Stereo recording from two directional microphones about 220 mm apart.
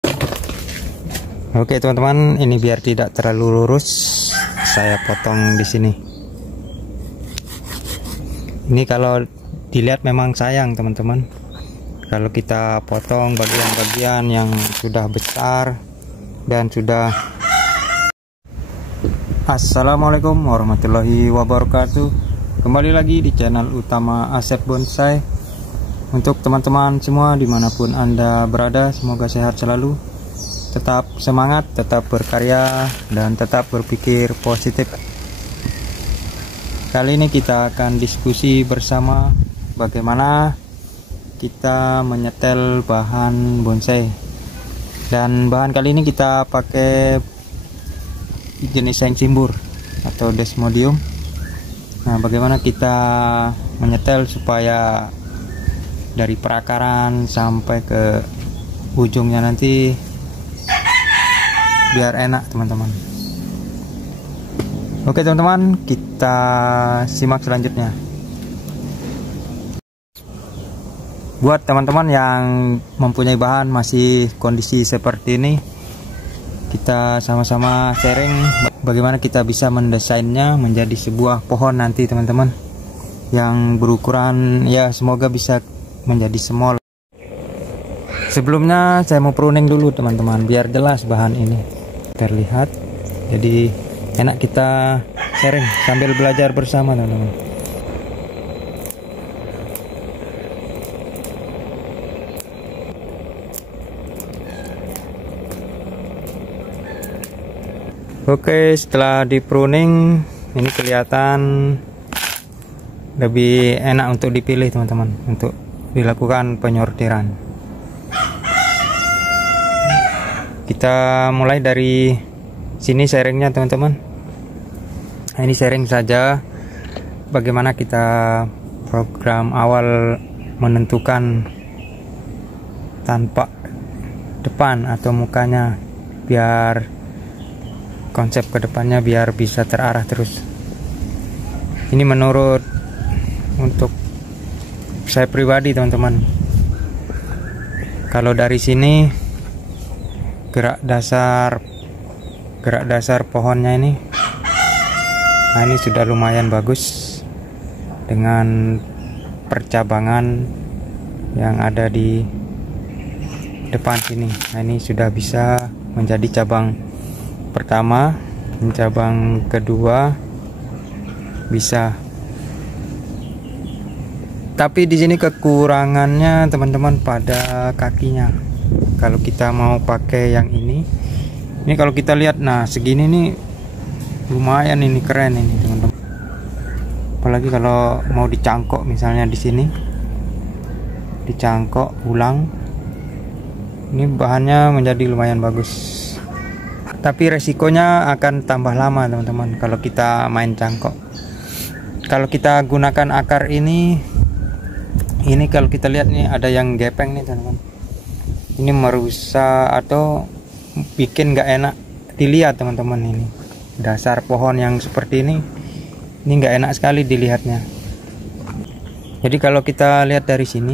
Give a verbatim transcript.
Oke teman-teman, ini biar tidak terlalu lurus, saya potong di sini. Ini kalau dilihat memang sayang teman-teman, kalau kita potong bagian-bagian yang sudah besar dan sudah. Assalamualaikum warahmatullahi wabarakatuh. Kembali lagi di channel utama Asep Bonsai. Untuk teman-teman semua dimanapun Anda berada, semoga sehat selalu, tetap semangat, tetap berkarya, dan tetap berpikir positif. Kali ini kita akan diskusi bersama bagaimana kita menyetel bahan bonsai. Dan bahan kali ini kita pakai jenis Saintsimbur atau Desmodium. Nah, bagaimana kita menyetel supaya dari perakaran sampai ke ujungnya nanti biar enak teman-teman. Oke teman-teman, kita simak selanjutnya. Buat teman-teman yang mempunyai bahan masih kondisi seperti ini, kita sama-sama sharing bagaimana kita bisa mendesainnya menjadi sebuah pohon nanti teman-teman, yang berukuran ya semoga bisa menjadi small. Sebelumnya saya mau pruning dulu teman-teman biar jelas bahan ini terlihat, jadi enak kita sharing sambil belajar bersama teman-teman. Oke, setelah di pruning ini kelihatan lebih enak untuk dipilih teman-teman, untuk dilakukan penyortiran. Kita mulai dari sini sharingnya teman-teman. Nah, ini sharing saja bagaimana kita program awal menentukan tampak depan atau mukanya, biar konsep kedepannya biar bisa terarah terus. Ini menurut untuk saya pribadi teman-teman, kalau dari sini gerak dasar gerak dasar pohonnya ini, nah ini sudah lumayan bagus dengan percabangan yang ada di depan sini. Nah ini sudah bisa menjadi cabang pertama, cabang kedua bisa. Tapi di sini kekurangannya teman-teman pada kakinya. Kalau kita mau pakai yang ini, ini kalau kita lihat, nah segini nih lumayan, ini keren ini teman-teman. Apalagi kalau mau dicangkok misalnya di sini, dicangkok ulang, ini bahannya menjadi lumayan bagus. Tapi resikonya akan tambah lama teman-teman kalau kita main cangkok. Kalau kita gunakan akar ini, ini kalau kita lihat nih ada yang gepeng nih teman-teman. Ini merusak atau bikin nggak enak dilihat teman-teman. Ini dasar pohon yang seperti ini, ini nggak enak sekali dilihatnya. Jadi kalau kita lihat dari sini,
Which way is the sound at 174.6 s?
Centre (ahead or behind).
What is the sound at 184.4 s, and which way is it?
Speech, centre (ahead or behind).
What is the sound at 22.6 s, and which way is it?
Speech, 25° left (ahead or behind).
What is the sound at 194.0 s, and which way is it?
Speech, centre (ahead or behind).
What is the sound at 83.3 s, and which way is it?
Speech, 20° left (ahead or behind).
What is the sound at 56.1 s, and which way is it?
Speech, 30° left (ahead or behind).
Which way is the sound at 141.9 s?
10° left (ahead or behind).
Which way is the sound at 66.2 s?
15° left (ahead or behind).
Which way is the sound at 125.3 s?
10° left (ahead or behind).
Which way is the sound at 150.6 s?
Centre (ahead or behind).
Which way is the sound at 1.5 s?
20° left (ahead or behind).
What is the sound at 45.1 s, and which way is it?
Speech, 20° left (ahead or behind).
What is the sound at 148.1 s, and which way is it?
Speech, 5° left (ahead or behind).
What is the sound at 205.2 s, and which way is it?
Speech, centre (ahead or behind).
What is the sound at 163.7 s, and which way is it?
Speech, 5° right (ahead or behind).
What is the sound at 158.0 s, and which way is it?
Speech, centre (ahead or behind).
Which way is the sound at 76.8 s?
20° left (ahead or behind).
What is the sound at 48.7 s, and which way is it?
Speech, 20° left (ahead or behind).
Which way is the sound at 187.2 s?
Centre (ahead or behind).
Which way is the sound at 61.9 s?
15° left (ahead or behind).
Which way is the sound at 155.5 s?
Centre (ahead or behind).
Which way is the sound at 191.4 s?
Centre (ahead or behind).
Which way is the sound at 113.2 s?
5° left (ahead or behind).